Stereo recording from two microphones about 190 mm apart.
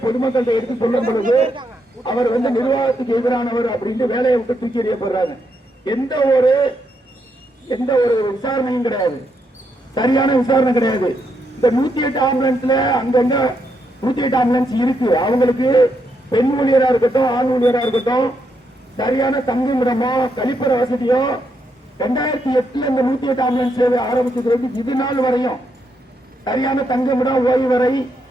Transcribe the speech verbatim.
பொதுமக்கள்கிட்ட எடுத்து சொல்லும் பொழுது அவர் வந்து நிர்வாகத்துக்கு எதிரானவர் அப்படின்னு வேலையை விட்டு தூக்கி எறியப்படுறாங்க. எந்த ஒரு எந்த ஒரு விசாரணையும் கிடையாது, சரியான விசாரணை கிடையாது. இந்த நூத்தி எட்டு ஆம்புலன்ஸ்ல அங்கங்க நூத்தி எட்டு ஆம்புலன்ஸ் இருக்கு. அவங்களுக்கு பெண் ஊழியரா இருக்கட்டும் ஆண் ஊழியரா இருக்கட்டும் சரியான தங்குமிடமோ கழிப்பற வசதியோ ரெண்டாயிரத்தி எட்டுல இந்த நூத்தி எட்டு ஆம்புலன்ஸ் சேவை ஆரம்பிச்சது இது நாள் வரையும் சரியான தங்குமிடம் ஓய்வறை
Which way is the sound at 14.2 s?
20° left (ahead or behind).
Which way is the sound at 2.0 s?
20° left (ahead or behind).